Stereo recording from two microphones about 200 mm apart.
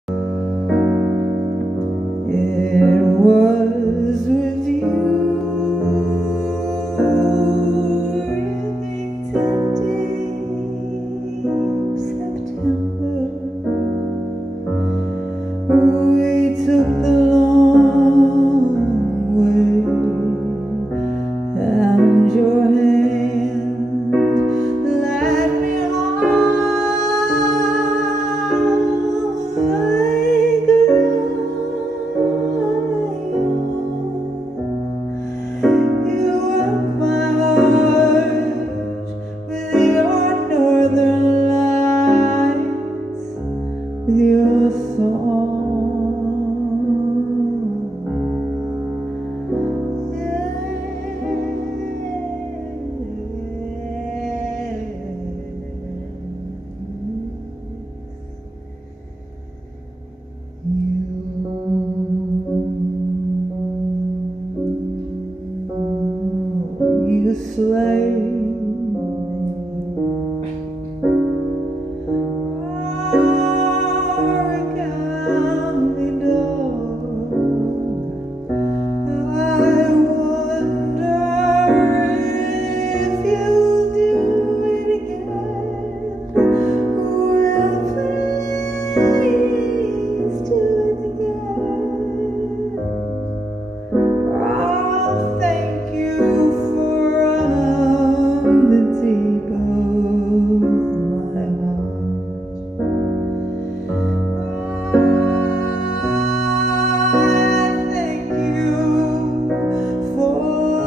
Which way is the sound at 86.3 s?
Centre (ahead or behind).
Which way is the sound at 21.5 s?
Centre (ahead or behind).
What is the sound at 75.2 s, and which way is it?
Music, centre (ahead or behind).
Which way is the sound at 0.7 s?
10° right (ahead or behind).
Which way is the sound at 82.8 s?
35° right (ahead or behind).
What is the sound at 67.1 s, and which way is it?
Music, centre (ahead or behind).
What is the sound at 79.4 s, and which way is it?
Music, centre (ahead or behind).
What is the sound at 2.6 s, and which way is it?
Music, centre (ahead or behind).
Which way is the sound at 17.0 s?
Centre (ahead or behind).